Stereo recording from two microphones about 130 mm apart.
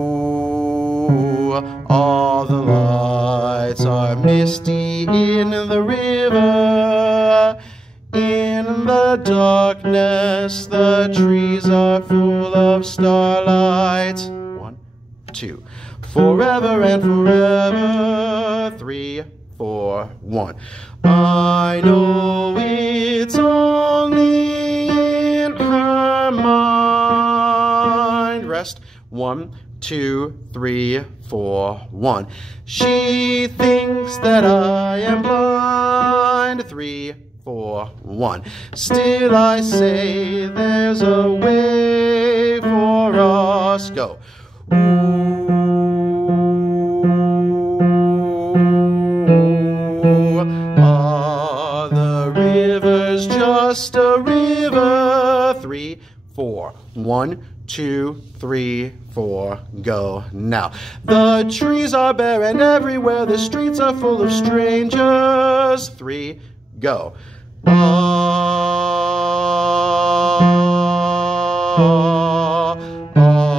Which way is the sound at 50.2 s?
5° left (ahead or behind).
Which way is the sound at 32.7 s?
5° left (ahead or behind).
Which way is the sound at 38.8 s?
5° left (ahead or behind).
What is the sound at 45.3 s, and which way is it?
Music, 15° right (ahead or behind).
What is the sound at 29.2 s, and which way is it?
Speech, 5° left (ahead or behind).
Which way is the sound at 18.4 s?
5° left (ahead or behind).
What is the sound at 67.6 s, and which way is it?
Mantra, 5° left (ahead or behind).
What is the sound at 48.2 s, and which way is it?
Music, 5° left (ahead or behind).